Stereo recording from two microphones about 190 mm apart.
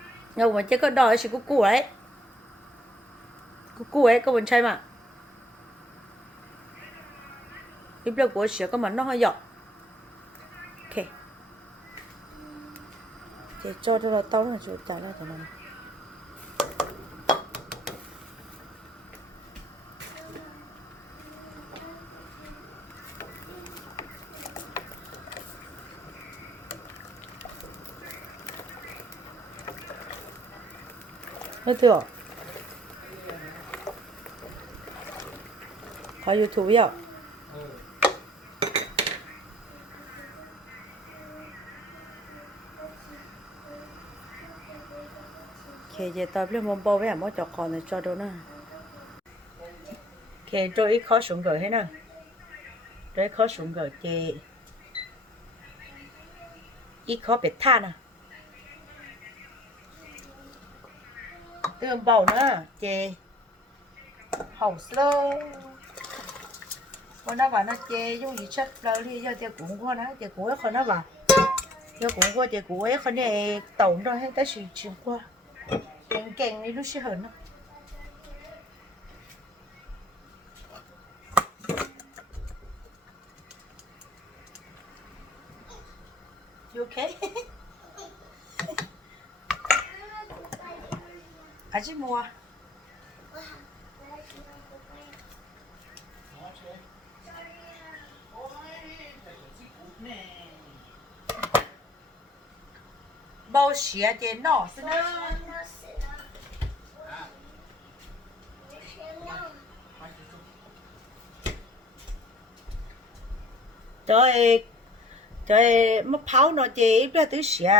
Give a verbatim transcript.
ngầu mà chứ có đòi chỉ cú cú ấy cú cú ấy có vấn chơi mà ít lâu của sữa có mà nó hơi giọt ok thì cho cho nó tao là cho trả lại cho nó hết chưa? Có YouTube không? Ok, giờ tao biết món bao với mỗi chọc còn này cho đâu nữa. Ok, cho ít khó xuống gửi hết nè. Cho ít khó xuống gửi chị. Ít khó biệt tha nè. Tương bầu nữa chê hồng sơ con nó bảo nó chê giống gì chắc lâu đi cho chê cũng con á chê cũng con nó bảo cho cũng qua chê cũng ấy con này tổng rồi hết tới sự chuyện qua kèn kèn đi lúc sẽ hờn nó you okay? 아직 mua bao xía để nọ xin nữa trời trời mất pháo nó chỉ biết tới xía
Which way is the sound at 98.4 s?
Centre (ahead or behind).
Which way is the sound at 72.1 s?
20° right (ahead or behind).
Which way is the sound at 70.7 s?
30° right (ahead or behind).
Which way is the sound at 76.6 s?
20° right (ahead or behind).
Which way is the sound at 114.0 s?
35° right (ahead or behind).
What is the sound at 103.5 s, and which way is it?
Speech, 20° right (ahead or behind).